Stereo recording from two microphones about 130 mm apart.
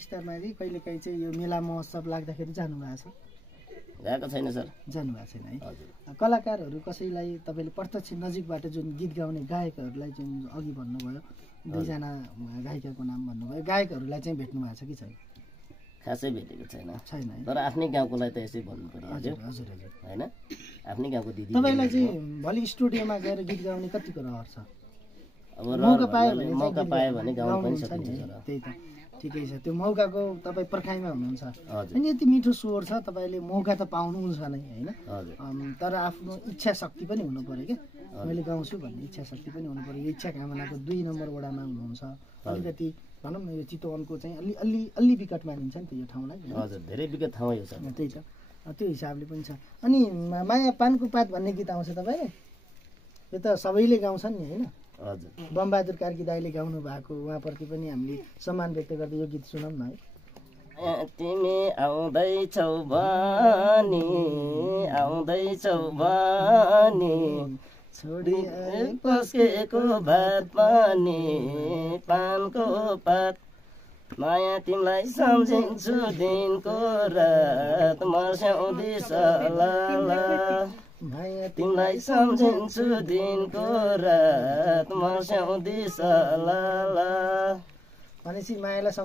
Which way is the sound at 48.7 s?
65° left (ahead or behind).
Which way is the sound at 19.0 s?
15° left (ahead or behind).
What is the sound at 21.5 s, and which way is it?
A man's voice, 55° left (ahead or behind).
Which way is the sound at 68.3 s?
Centre (ahead or behind).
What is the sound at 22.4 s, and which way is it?
A man's voice, 55° left (ahead or behind).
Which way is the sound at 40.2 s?
60° left (ahead or behind).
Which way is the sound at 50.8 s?
20° left (ahead or behind).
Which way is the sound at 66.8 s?
15° right (ahead or behind).